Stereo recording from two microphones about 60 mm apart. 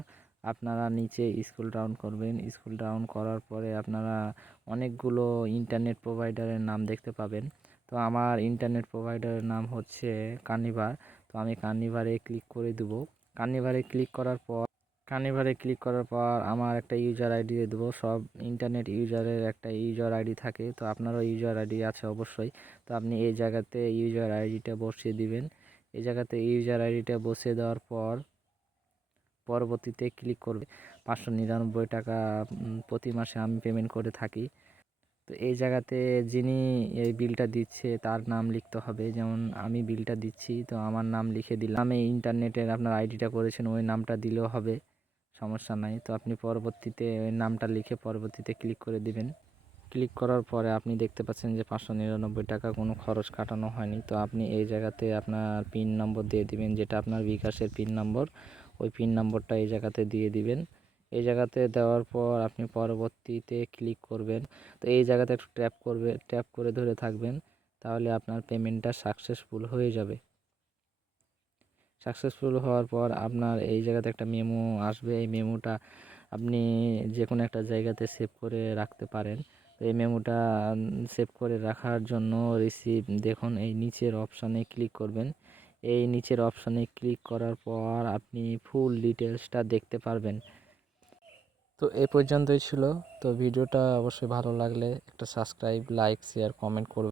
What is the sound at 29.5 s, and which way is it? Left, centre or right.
Speech, right.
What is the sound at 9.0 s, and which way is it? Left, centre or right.
Speech, right.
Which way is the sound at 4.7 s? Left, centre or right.
Centre.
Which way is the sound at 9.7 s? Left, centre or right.
Right.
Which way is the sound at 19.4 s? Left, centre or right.
Right.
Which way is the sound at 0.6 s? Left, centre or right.
Right.